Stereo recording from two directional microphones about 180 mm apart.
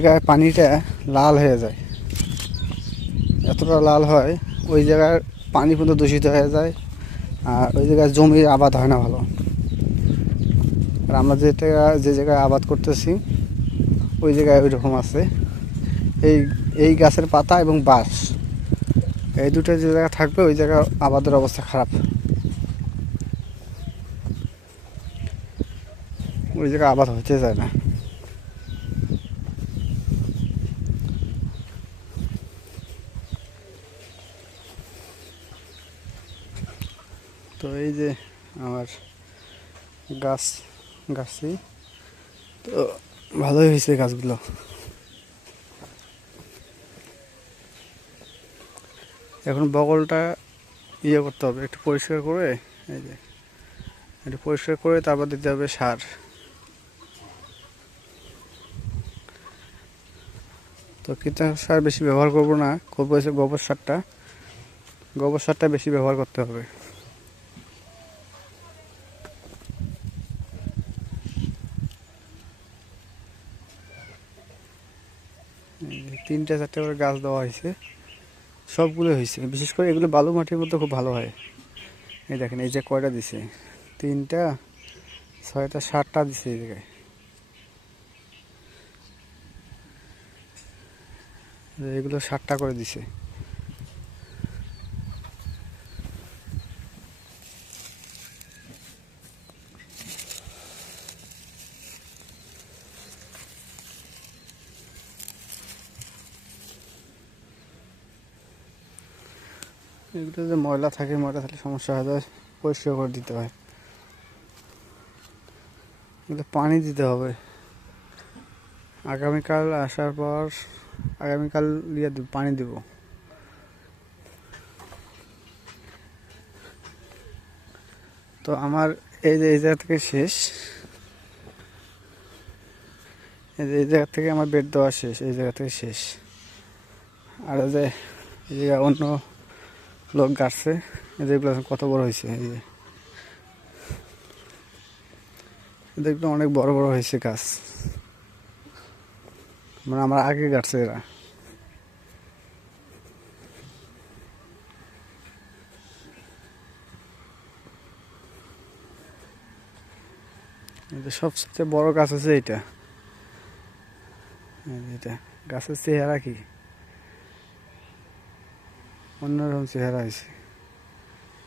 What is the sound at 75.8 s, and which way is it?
Speech, centre (ahead or behind).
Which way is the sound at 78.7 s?
Centre (ahead or behind).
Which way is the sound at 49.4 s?
5° left (ahead or behind).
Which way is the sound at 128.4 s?
25° right (ahead or behind).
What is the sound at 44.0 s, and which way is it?
Speech, 15° left (ahead or behind).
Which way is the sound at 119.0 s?
5° right (ahead or behind).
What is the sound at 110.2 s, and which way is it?
Speech, 25° right (ahead or behind).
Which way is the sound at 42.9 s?
15° left (ahead or behind).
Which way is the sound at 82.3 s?
10° right (ahead or behind).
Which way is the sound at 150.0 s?
15° right (ahead or behind).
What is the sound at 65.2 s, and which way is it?
Speech, centre (ahead or behind).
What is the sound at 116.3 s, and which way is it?
Speech, 15° right (ahead or behind).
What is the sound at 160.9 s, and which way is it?
Speech, 5° right (ahead or behind).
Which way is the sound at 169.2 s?
15° right (ahead or behind).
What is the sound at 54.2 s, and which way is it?
Speech, centre (ahead or behind).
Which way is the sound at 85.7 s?
10° right (ahead or behind).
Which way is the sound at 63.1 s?
5° right (ahead or behind).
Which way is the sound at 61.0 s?
15° left (ahead or behind).